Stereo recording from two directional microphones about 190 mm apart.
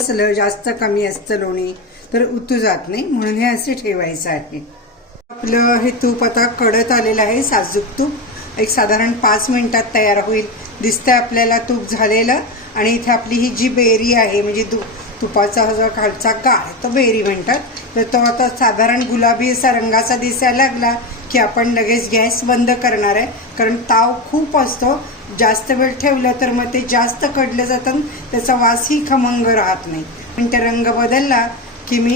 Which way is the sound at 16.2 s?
50° left (ahead or behind).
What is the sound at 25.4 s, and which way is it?
Speech, 50° left (ahead or behind).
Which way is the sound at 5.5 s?
50° left (ahead or behind).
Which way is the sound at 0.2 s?
55° left (ahead or behind).